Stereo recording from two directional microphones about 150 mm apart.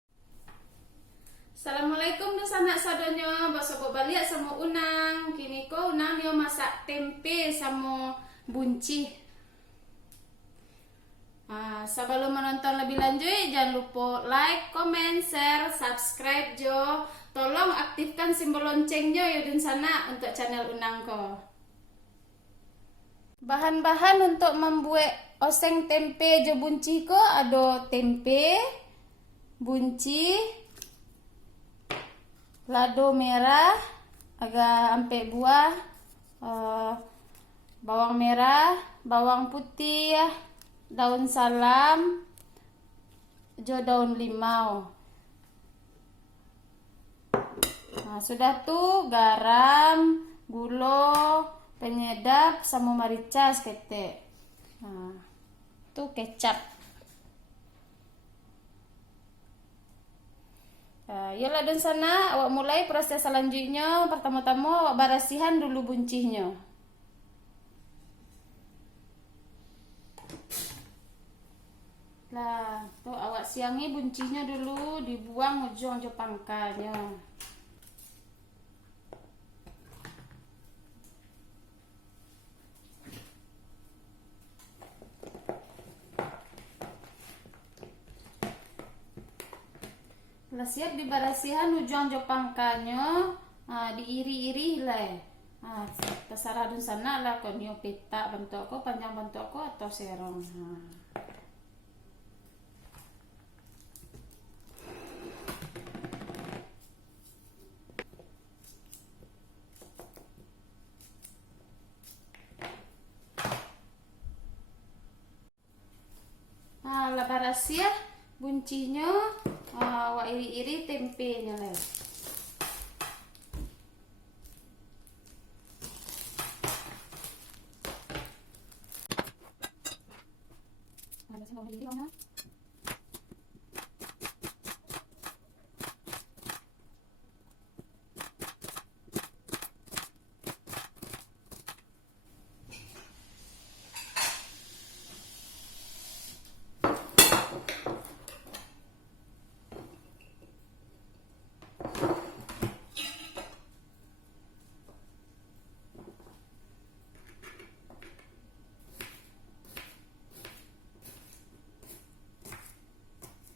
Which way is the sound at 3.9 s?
Centre (ahead or behind).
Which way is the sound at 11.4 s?
Centre (ahead or behind).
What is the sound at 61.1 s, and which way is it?
A woman's voice, 10° left (ahead or behind).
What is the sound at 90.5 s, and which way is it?
A woman's voice, 15° left (ahead or behind).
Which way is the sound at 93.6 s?
10° left (ahead or behind).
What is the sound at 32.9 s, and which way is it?
A woman's voice, 15° left (ahead or behind).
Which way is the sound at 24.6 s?
20° left (ahead or behind).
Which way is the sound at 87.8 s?
30° left (ahead or behind).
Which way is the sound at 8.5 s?
5° right (ahead or behind).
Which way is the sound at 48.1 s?
10° left (ahead or behind).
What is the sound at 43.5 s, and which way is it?
A woman's voice, 5° left (ahead or behind).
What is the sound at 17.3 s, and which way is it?
Speech, centre (ahead or behind).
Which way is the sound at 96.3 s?
10° left (ahead or behind).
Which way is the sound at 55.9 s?
5° left (ahead or behind).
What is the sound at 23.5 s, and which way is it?
A woman's voice, 10° left (ahead or behind).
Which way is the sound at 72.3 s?
10° left (ahead or behind).